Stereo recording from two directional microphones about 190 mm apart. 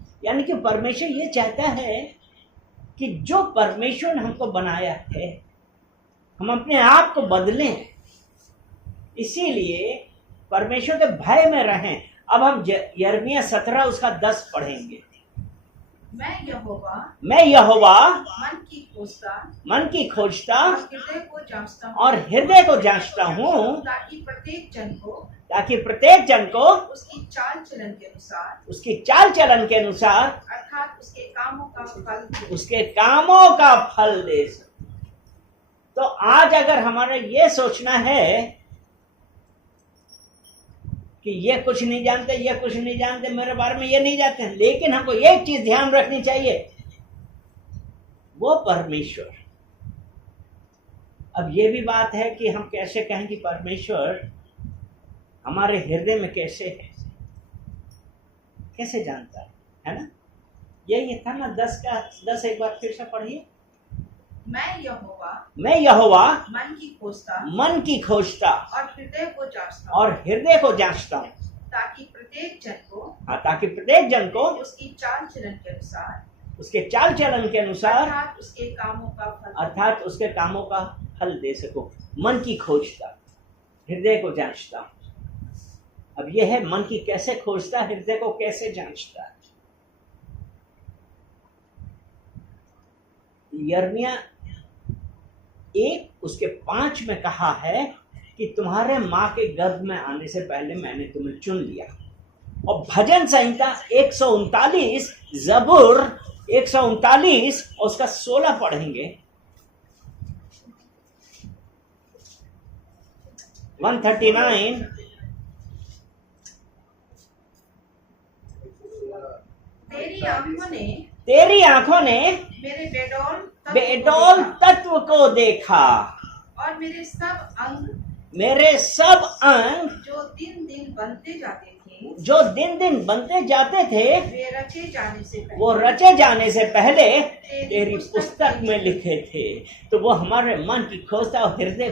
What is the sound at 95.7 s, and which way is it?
Speech, 25° right (ahead or behind).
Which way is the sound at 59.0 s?
25° right (ahead or behind).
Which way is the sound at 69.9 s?
25° right (ahead or behind).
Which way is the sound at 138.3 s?
25° right (ahead or behind).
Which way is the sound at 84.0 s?
30° right (ahead or behind).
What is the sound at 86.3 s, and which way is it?
Speech, 25° right (ahead or behind).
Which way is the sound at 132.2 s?
25° right (ahead or behind).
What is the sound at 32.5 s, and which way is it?
A woman's voice, 25° right (ahead or behind).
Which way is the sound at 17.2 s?
30° right (ahead or behind).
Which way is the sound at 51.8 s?
30° right (ahead or behind).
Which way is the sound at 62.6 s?
35° right (ahead or behind).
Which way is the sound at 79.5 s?
30° right (ahead or behind).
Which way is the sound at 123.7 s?
20° right (ahead or behind).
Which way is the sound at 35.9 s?
30° right (ahead or behind).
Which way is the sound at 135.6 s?
25° right (ahead or behind).